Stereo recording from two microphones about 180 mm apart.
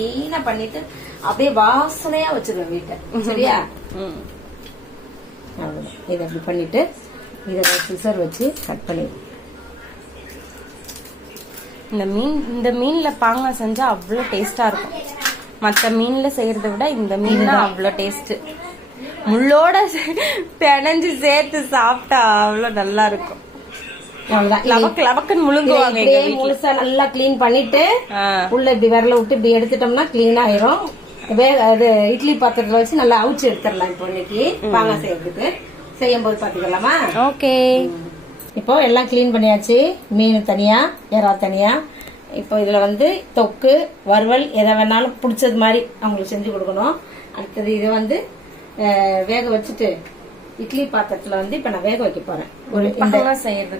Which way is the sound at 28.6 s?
20° left (ahead or behind).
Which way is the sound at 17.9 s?
10° right (ahead or behind).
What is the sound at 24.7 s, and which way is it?
A woman's voice, 10° right (ahead or behind).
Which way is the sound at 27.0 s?
20° left (ahead or behind).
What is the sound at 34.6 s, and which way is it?
A woman's voice, 10° left (ahead or behind).